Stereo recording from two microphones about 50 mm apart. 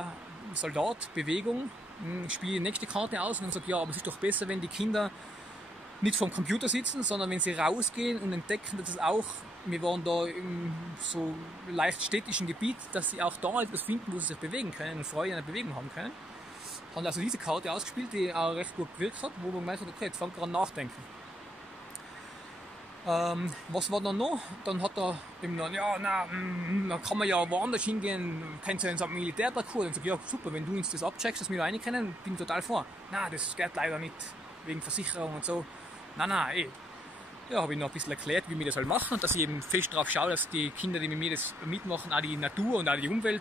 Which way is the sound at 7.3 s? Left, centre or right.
Right.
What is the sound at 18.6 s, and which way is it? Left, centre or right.
Speech, right.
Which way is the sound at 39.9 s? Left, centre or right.
Right.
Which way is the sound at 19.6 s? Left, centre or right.
Centre.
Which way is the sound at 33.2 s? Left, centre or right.
Right.